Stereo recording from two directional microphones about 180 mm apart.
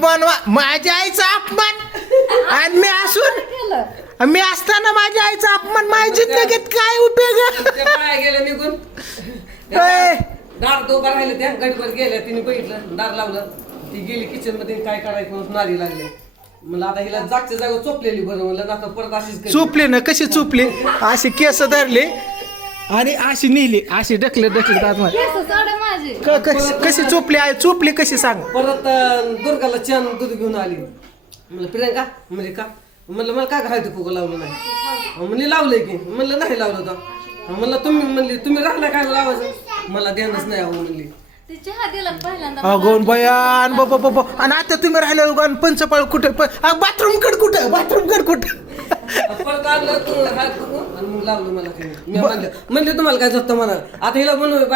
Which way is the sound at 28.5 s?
5° left (ahead or behind).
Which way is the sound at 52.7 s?
10° left (ahead or behind).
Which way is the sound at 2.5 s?
10° right (ahead or behind).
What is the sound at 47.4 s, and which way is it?
Speech, 25° left (ahead or behind).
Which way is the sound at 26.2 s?
25° right (ahead or behind).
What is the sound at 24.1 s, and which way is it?
Speech, 60° right (ahead or behind).